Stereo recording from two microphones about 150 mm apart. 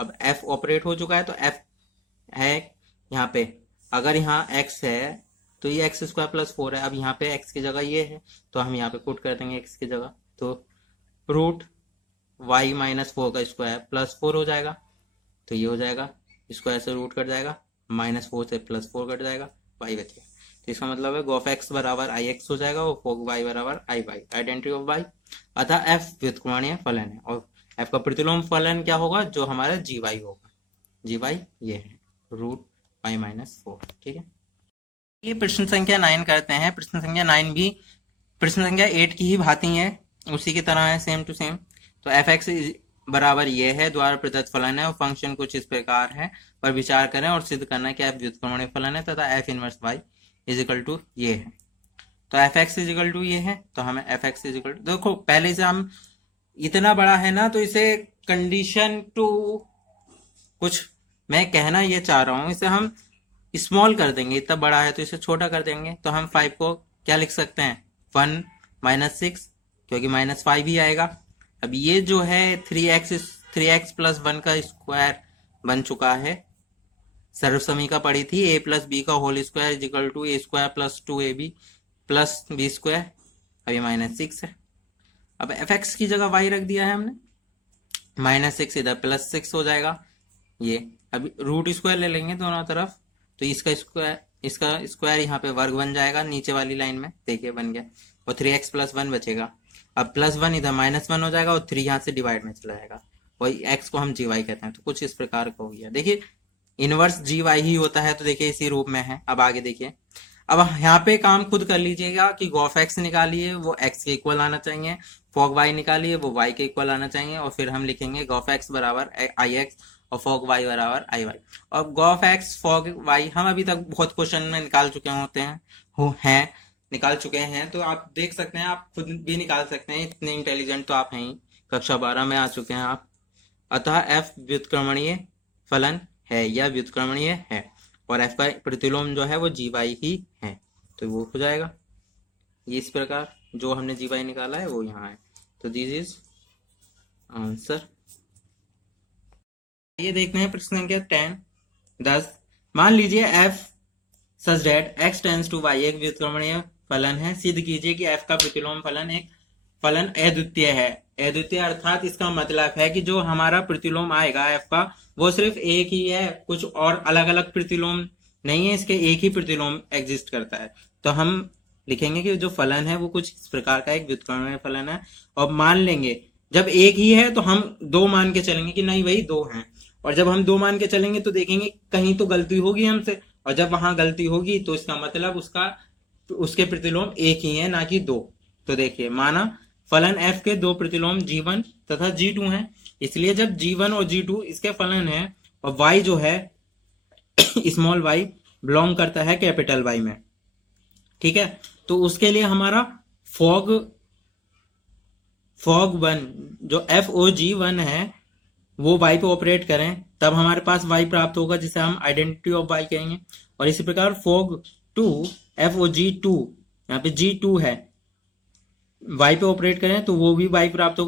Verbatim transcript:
अब f operate हो चुका है तो f है यहाँ पे, अगर यहाँ x है तो ये एक्स स्क्वायर प्लस फोर है। अब यहाँ पे x की जगह ये है तो हम यहाँ पे पुट कर देंगे x की जगह, तो रूट y माइनस फोर का स्क्वायर प्लस फोर हो जाएगा, तो ये हो जाएगा स्क्वायर से रूट कट जाएगा, माइनस फोर से प्लस फोर कट जाएगा, y बच गया। तो इसका मतलब है ऑफ x बराबर आई एक्स हो जाएगा और फोर y बराबर आई वाई, आइडेंटिटी ऑफ y। अतः f व्युत्क्रमणीय फलन है और f का प्रतिलोम फलन क्या होगा, जो हमारा जी वाई होगा। जी वाई ये है रूट वाई माइनस फोर। ठीक है, ये प्रश्न संख्या नाइन करते हैं। प्रश्न संख्या नाइन भी प्रश्न संख्या एट की ही भांति है, उसी की तरह है, सेम टू सेम। तो एफ एक्स बराबर ये है, द्वारा प्रदत्त फलन है और फंक्शन कुछ इस प्रकार है, पर विचार करें और सिद्ध करना है कि एफ व्युत्क्रमणीय फलन है तथा F inverse Y is equal to ये है। तो F x is equal to ये है, तो हमें F x is equal to, देखो पहले से हम इतना बड़ा है ना, तो इसे कंडीशन टू कुछ मैं कहना ये चाह रहा हूं, इसे हम स्मॉल कर देंगे, इतना बड़ा है तो इसे छोटा कर देंगे। तो हम फाइव को क्या लिख सकते हैं, वन माइनस सिक्स, क्योंकि माइनस फाइव ही आएगा। अब ये जो है three x three x plus one का स्क्वायर बन चुका है, सर्व समीका पड़ी थी ए प्लस बी का whole square is equal to A square plus two A B plus B square. अब ये माइनस सिक्स है, अब एफ एक्स की जगह वाई रख दिया है हमने, माइनस सिक्स इधर प्लस सिक्स हो जाएगा। ये अभी रूट स्क्वायर ले लेंगे दोनों तरफ, तो इसका स्क्वायर इसका स्क्वायर यहाँ पे वर्ग बन जाएगा नीचे वाली लाइन में, देखिए बन गया, और थ्री एक्स प्लस वन बचेगा। अब प्लस वन इधर माइनस वन हो जाएगा और थ्री यहाँ से डिवाइड में चला जाएगा, वही एक्स को हम जी वाई कहते हैं। तो कुछ इस प्रकार का हो गया। देखिए इनवर्स जी वाई ही होता है, तो देखिए इसी रूप में है। अब आगे देखिए, अब यहाँ पे काम खुद कर लीजिएगा कि गॉफ एक्स निकालिए वो एक्स के इक्वल आना चाहिए, फॉग वाई निकालिए वो वाई के इक्वल आना चाहिए, और फिर हम लिखेंगे गॉफ एक्स बराबर आई एक्स और फॉग वाई बराबर आई वाई। और गॉफ एक्स फॉग वाई हम अभी तक बहुत क्वेश्चन में निकाल चुके होते हैं हो हैं निकाल चुके हैं, तो आप देख सकते हैं, आप खुद भी निकाल सकते हैं, इतने इंटेलिजेंट तो आप हैं ही, कक्षा बारह में आ चुके हैं आप। अतः एफ व्युत्क्रमणीय फलन है या व्युत्क्रमणीय है, और एफ का प्रतिलोम जो है वो जी वाई ही है, तो वो हो जाएगा ये इस प्रकार, जो हमने जी वाई निकाला है वो यहाँ है। तो दिस इज आंसर। ये देखते हैं प्रश्न संख्या टेन दस। मान लीजिए F such that x tends to Y एक व्युत्क्रमणीय फलन है, सिद्ध कीजिए कि एफ का प्रतिलोम फलन एक फलन अद्वितीय है। अद्वितीय अर्थात इसका मतलब है कि जो हमारा प्रतिलोम आएगा एफ का वो सिर्फ एक ही है, कुछ और अलग अलग प्रतिलोम नहीं है, इसके एक ही प्रतिलोम एग्जिस्ट करता है। तो हम लिखेंगे कि जो फलन है वो कुछ इस प्रकार का एक व्युत्क्रमणीय फलन है, और मान लेंगे जब एक ही है तो हम दो मान के चलेंगे कि नहीं वही दो हैं, और जब हम दो मान के चलेंगे तो देखेंगे कहीं तो गलती होगी हमसे, और जब वहां गलती होगी तो इसका मतलब उसका उसके प्रतिलोम एक ही है ना कि दो। तो देखिए माना फलन f के दो प्रतिलोम जी वन तथा जी टू हैं, इसलिए जब जी वन और जी टू इसके फलन है और y जो है स्मॉल y बिलोंग करता है कैपिटल Y में, ठीक है, तो उसके लिए हमारा फॉग फॉग वन जो एफ ओ जी वन है वो y पे ऑपरेट करें, तब हमारे पास y प्राप्त होगा जिसे हम आइडेंटिटी ऑफ y कहेंगे। और इसी प्रकार fog to F O ji to, यहाँ पे जी टू है, y पे ऑपरेट करें तो वो भी y प्राप्त होगा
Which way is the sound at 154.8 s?
20° left (ahead or behind).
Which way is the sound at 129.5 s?
15° left (ahead or behind).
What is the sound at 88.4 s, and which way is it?
Speech, 25° left (ahead or behind).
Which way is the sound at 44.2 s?
20° left (ahead or behind).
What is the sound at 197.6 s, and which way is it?
Speech, 20° left (ahead or behind).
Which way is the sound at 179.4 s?
25° left (ahead or behind).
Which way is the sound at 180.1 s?
10° left (ahead or behind).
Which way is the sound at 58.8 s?
15° left (ahead or behind).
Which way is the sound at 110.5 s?
25° left (ahead or behind).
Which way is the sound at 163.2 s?
15° left (ahead or behind).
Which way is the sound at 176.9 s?
5° left (ahead or behind).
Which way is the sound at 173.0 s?
5° left (ahead or behind).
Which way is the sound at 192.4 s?
10° left (ahead or behind).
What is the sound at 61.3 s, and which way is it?
Speech, 20° left (ahead or behind).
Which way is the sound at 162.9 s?
5° left (ahead or behind).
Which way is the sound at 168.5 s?
10° left (ahead or behind).